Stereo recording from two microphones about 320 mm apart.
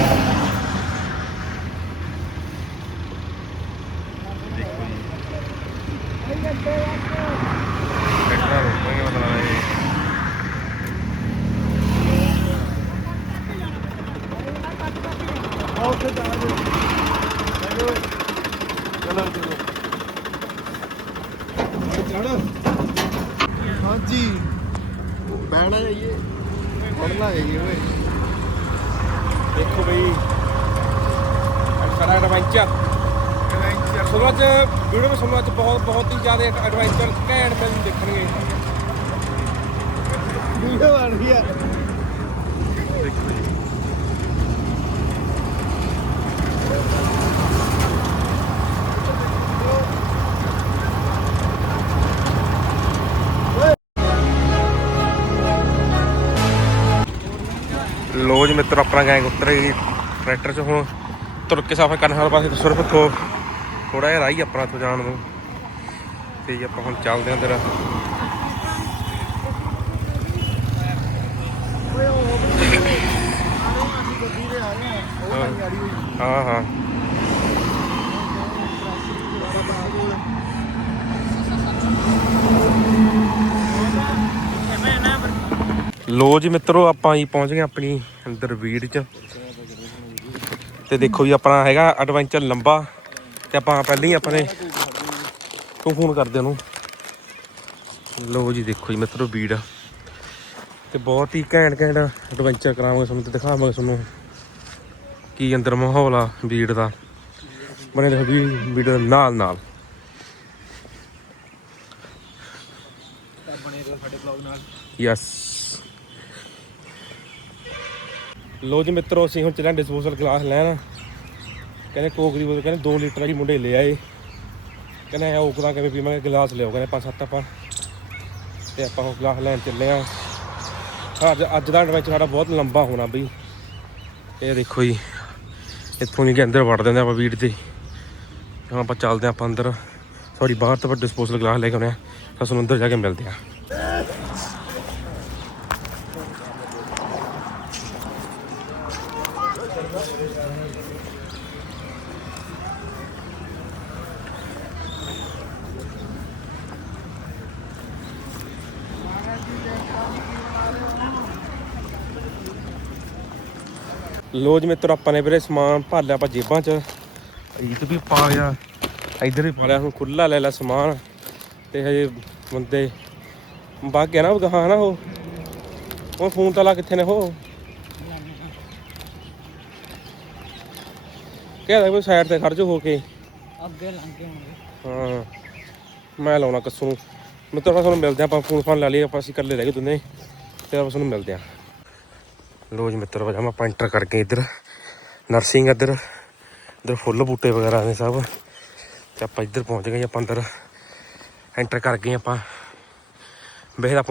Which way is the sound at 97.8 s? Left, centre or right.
Centre.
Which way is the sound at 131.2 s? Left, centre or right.
Right.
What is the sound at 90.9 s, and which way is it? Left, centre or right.
Speech, centre.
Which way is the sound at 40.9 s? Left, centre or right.
Centre.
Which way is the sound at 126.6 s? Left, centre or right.
Right.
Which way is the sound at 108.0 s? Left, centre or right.
Centre.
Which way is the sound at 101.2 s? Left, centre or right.
Centre.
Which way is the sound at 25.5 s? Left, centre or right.
Centre.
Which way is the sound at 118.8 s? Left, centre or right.
Centre.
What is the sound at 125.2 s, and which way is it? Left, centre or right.
Speech, centre.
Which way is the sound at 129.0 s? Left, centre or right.
Right.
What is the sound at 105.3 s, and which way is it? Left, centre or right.
Speech, centre.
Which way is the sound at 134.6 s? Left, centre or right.
Centre.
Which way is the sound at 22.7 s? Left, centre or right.
Centre.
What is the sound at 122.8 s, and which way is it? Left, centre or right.
Speech, centre.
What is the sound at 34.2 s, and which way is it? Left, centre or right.
Speech, centre.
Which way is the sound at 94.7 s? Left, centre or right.
Centre.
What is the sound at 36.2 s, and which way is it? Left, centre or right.
Speech, centre.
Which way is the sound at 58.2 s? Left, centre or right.
Centre.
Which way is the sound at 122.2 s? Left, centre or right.
Right.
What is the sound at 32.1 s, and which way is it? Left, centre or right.
Speech, centre.